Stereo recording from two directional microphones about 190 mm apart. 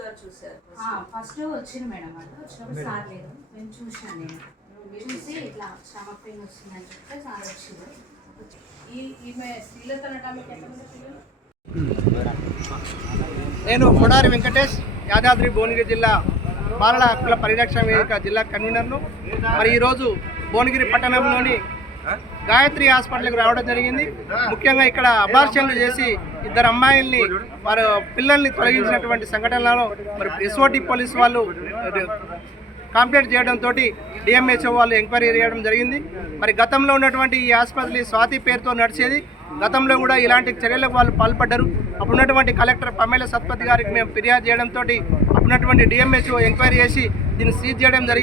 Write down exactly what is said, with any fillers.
First వచ్చింది madam వాళ్ళు వచ్చినప్పుడు సార్ లేదు, నేను చూసాను. నేను చూసి ఇట్లా స్టమక్ పెయిన్ వస్తుందని చెప్తే సార్ వచ్చింది. నేను కొడారి వెంకటేష్, యాదాద్రి భువనగిరి జిల్లా బాలల హక్కుల పరిరక్షణ వేదిక జిల్లా కన్వీనర్ను. మరి ఈరోజు భువనగిరి పట్టణంలోని గాయత్రి హాస్పిటల్కి రావడం జరిగింది. ముఖ్యంగా ఇక్కడ అబార్షన్లు చేసి ఇద్దరు అమ్మాయిల్ని వారు పిల్లల్ని తొలగించినటువంటి సంఘటనలలో మరి ఎస్ఓటి పోలీసు వాళ్ళు కంప్లైంట్ చేయడంతో డిఎంహెచ్ఓ వాళ్ళు ఎంక్వైరీ చేయడం జరిగింది. మరి గతంలో ఉన్నటువంటి ఈ ఆసుపత్రి స్వాతి పేరుతో నడిచేది. గతంలో కూడా ఇలాంటి చర్యలకు వాళ్ళు పాల్పడ్డారు. అప్పుడున్నటువంటి కలెక్టర్ పమేల సత్పతి గారికి మేము ఫిర్యాదు చేయడంతో అప్పుడున్నటువంటి డిఎంహెచ్ఓ ఎంక్వైరీ చేసి దీన్ని సీజ్ చేయడం జరిగింది.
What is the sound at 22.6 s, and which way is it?
A man's voice, 20° left (ahead or behind).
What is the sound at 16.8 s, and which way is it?
A man's voice, 20° left (ahead or behind).